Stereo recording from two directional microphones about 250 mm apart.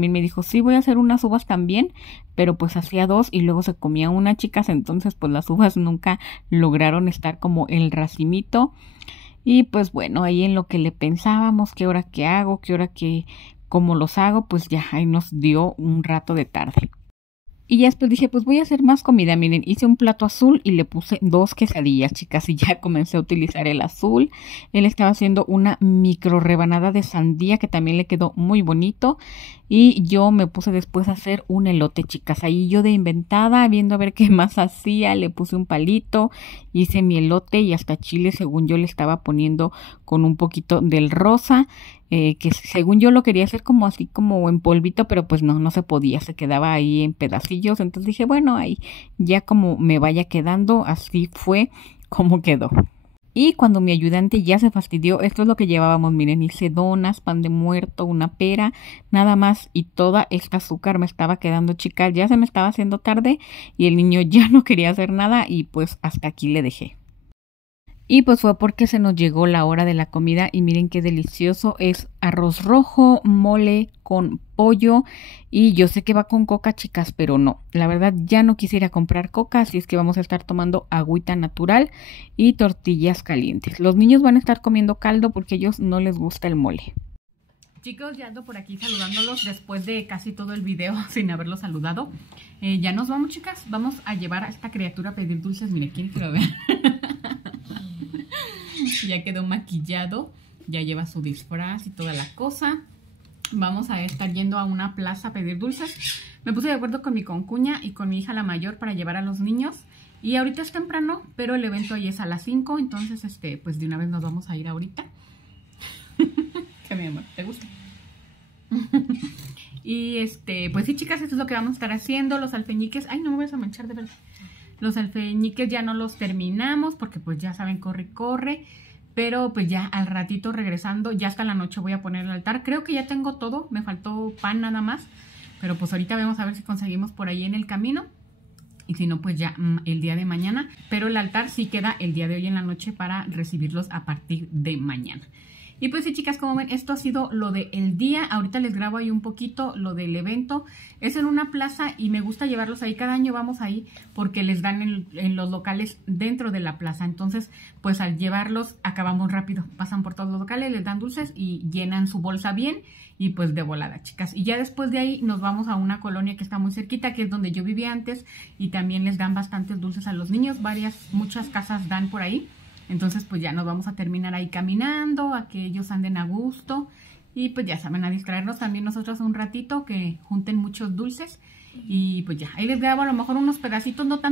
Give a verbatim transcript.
me dijo, sí, voy a hacer unas uvas también, pero pues hacía dos y luego se comía una, chicas, entonces pues las uvas nunca lograron estar como el racimito. Y pues bueno, ahí en lo que le pensábamos, qué hora que hago, qué hora que, cómo los hago, pues ya ahí nos dio un rato de tarde. Y ya después dije, pues voy a hacer más comida. Miren, hice un plato azul y le puse dos quesadillas, chicas. Y ya comencé a utilizar el azul. Él estaba haciendo una micro rebanada de sandía que también le quedó muy bonito. Y yo me puse después a hacer un elote, chicas. Ahí yo de inventada, viendo a ver qué más hacía. Le puse un palito, hice mi elote y hasta chile, según yo le estaba poniendo con un poquito del rosa. Eh, que según yo lo quería hacer como así como en polvito, pero pues no, no se podía, se quedaba ahí en pedacillos. Entonces dije, bueno, ahí ya como me vaya quedando, así fue como quedó. Y cuando mi ayudante ya se fastidió, esto es lo que llevábamos, miren, hice donas, pan de muerto, una pera, nada más, y toda esta azúcar me estaba quedando, chicas, ya se me estaba haciendo tarde y el niño ya no quería hacer nada y pues hasta aquí le dejé. Y pues fue porque se nos llegó la hora de la comida y miren qué delicioso es arroz rojo, mole con pollo y yo sé que va con coca, chicas, pero no, la verdad ya no quisiera comprar coca, así es que vamos a estar tomando agüita natural y tortillas calientes. Los niños van a estar comiendo caldo porque a ellos no les gusta el mole. Chicos, ya ando por aquí saludándolos después de casi todo el video sin haberlos saludado. Eh, ya nos vamos, chicas, vamos a llevar a esta criatura a pedir dulces. Miren, quieren que lo vean. Ya quedó maquillado, ya lleva su disfraz y toda la cosa. Vamos a estar yendo a una plaza a pedir dulces. Me puse de acuerdo con mi concuña y con mi hija la mayor para llevar a los niños. Y ahorita es temprano, pero el evento ahí es a las cinco. Entonces, este, pues de una vez nos vamos a ir ahorita. ¿Qué, mi amor? ¿Te gusta? Y este, pues sí, chicas, esto es lo que vamos a estar haciendo. Los alfeñiques, ay, no me vas a manchar de verdad. Los alfeñiques ya no los terminamos porque pues ya saben, corre, corre. Pero pues ya al ratito regresando, ya hasta la noche voy a poner el altar. Creo que ya tengo todo, me faltó pan nada más. Pero pues ahorita vamos a ver si conseguimos por ahí en el camino. Y si no, pues ya mmm, el día de mañana. Pero el altar sí queda el día de hoy en la noche para recibirlos a partir de mañana. Y pues sí, chicas, como ven, esto ha sido lo del día. Ahorita les grabo ahí un poquito lo del evento. Es en una plaza y me gusta llevarlos ahí. Cada año vamos ahí porque les dan en, en los locales dentro de la plaza. Entonces, pues al llevarlos acabamos rápido. Pasan por todos los locales, les dan dulces y llenan su bolsa bien. Y pues de volada, chicas. Y ya después de ahí nos vamos a una colonia que está muy cerquita, que es donde yo vivía antes. Y también les dan bastantes dulces a los niños. Varias, muchas casas dan por ahí. Entonces pues ya nos vamos a terminar ahí caminando, a que ellos anden a gusto. Y pues ya saben, a distraernos también nosotros un ratito, que junten muchos dulces. Y pues ya, ahí les grabo a lo mejor unos pedacitos, no tan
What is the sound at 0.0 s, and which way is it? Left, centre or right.
Speech, left.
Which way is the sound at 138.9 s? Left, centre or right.
Centre.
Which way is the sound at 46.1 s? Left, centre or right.
Left.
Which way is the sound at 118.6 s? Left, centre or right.
Centre.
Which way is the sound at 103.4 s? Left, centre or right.
Right.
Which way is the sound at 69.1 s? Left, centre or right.
Left.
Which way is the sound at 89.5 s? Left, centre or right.
Centre.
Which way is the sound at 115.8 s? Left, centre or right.
Centre.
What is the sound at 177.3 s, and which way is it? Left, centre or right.
Speech, centre.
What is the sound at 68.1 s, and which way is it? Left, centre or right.
Speech, left.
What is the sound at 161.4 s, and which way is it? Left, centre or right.
Speech, centre.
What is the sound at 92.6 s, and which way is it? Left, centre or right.
Speech, centre.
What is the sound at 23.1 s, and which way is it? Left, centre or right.
Speech, left.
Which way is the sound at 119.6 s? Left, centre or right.
Centre.